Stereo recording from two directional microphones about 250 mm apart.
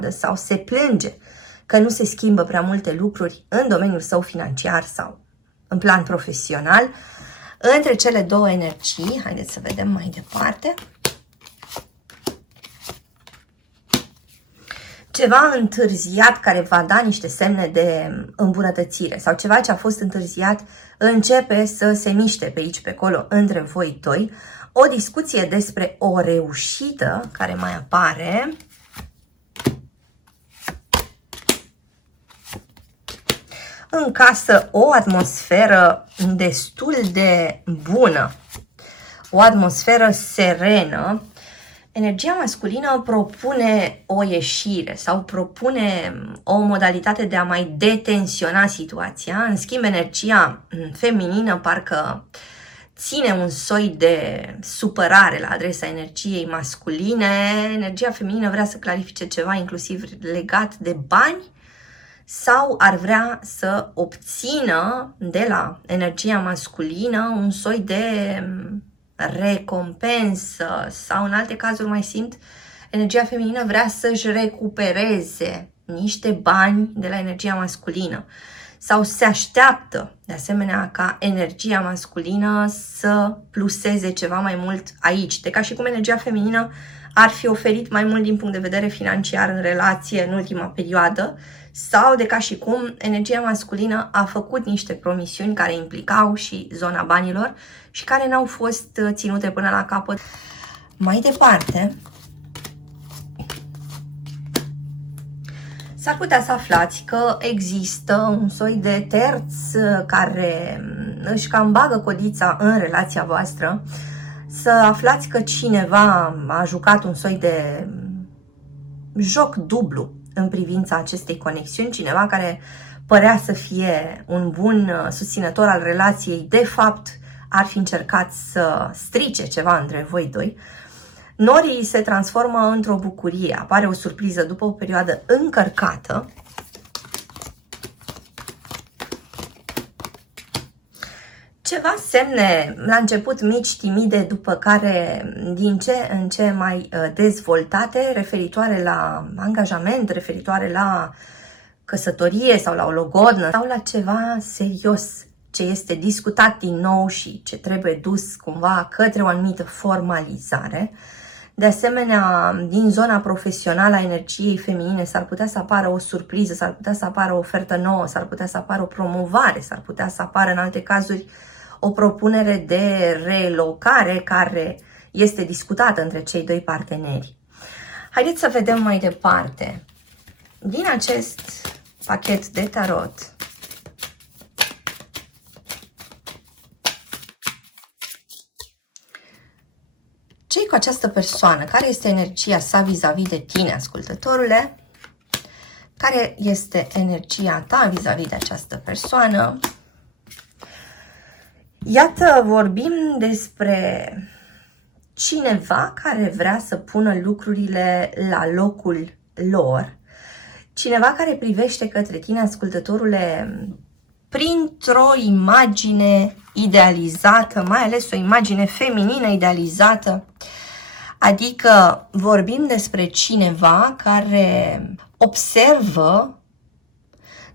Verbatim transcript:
sau se plânge că nu se schimbă prea multe lucruri în domeniul său financiar sau în plan profesional. Între cele două energii, haideți să vedem mai departe. Ceva întârziat care va da niște semne de îmbunătățire sau ceva ce a fost întârziat începe să se miște pe aici, pe acolo, între voi doi. O discuție despre o reușită care mai apare. În casă o atmosferă destul de bună, o atmosferă serenă. Energia masculină propune o ieșire sau propune o modalitate de a mai detensiona situația. În schimb, energia feminină parcă ține un soi de supărare la adresa energiei masculine. Energia feminină vrea să clarifice ceva inclusiv legat de bani sau ar vrea să obțină de la energia masculină un soi de recompensă sau în alte cazuri mai simt, energia feminină vrea să-și recupereze niște bani de la energia masculină sau se așteaptă de asemenea ca energia masculină să pluseze ceva mai mult aici, de ca și cum energia feminină ar fi oferit mai mult din punct de vedere financiar în relație în ultima perioadă sau de ca și cum energia masculină a făcut niște promisiuni care implicau și zona banilor și care n-au fost ținute până la capăt. Mai departe, s-ar putea să aflați că există un soi de terț care își cam bagă codița în relația voastră, să aflați că cineva a jucat un soi de joc dublu în privința acestei conexiuni, cineva care părea să fie un bun susținător al relației, de fapt ar fi încercat să strice ceva între voi doi. Norii se transformă într-o bucurie, apare o surpriză după o perioadă încărcată. Ceva semne la început mici, timide, după care din ce în ce mai dezvoltate, referitoare la angajament, referitoare la căsătorie sau la o logodnă sau la ceva serios ce este discutat din nou și ce trebuie dus cumva către o anumită formalizare. De asemenea, din zona profesională a energiei feminine s-ar putea să apară o surpriză, s-ar putea să apară o ofertă nouă, s-ar putea să apară o promovare, s-ar putea să apară în alte cazuri o propunere de relocare care este discutată între cei doi parteneri. Haideți să vedem mai departe. Din acest pachet de tarot, ce-i cu această persoană? Care este energia sa vis-a-vis de tine, ascultătorule? Care este energia ta vis-a-vis de această persoană? Iată, vorbim despre cineva care vrea să pună lucrurile la locul lor. Cineva care privește către tine, ascultătorule, printr-o imagine idealizată, mai ales o imagine feminină idealizată. Adică vorbim despre cineva care observă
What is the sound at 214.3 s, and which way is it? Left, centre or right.
A woman's voice, centre.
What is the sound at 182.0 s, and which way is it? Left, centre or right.
A woman's voice, centre.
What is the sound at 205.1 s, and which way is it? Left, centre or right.
Speech, centre.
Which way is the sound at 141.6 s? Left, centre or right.
Centre.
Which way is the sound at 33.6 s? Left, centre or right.
Centre.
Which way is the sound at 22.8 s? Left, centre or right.
Centre.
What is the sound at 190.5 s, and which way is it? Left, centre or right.
A woman's voice, centre.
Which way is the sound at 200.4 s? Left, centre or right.
Centre.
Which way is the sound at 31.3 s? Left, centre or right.
Centre.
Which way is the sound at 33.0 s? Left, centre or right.
Centre.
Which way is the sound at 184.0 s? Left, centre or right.
Centre.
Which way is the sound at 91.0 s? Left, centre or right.
Centre.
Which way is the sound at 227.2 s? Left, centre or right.
Centre.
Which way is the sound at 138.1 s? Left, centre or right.
Centre.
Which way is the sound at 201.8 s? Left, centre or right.
Centre.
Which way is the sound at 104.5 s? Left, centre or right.
Centre.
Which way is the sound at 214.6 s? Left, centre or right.
Centre.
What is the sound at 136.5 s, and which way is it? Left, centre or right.
Typing, centre.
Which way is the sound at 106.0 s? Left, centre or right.
Centre.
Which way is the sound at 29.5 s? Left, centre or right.
Centre.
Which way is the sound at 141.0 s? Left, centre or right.
Centre.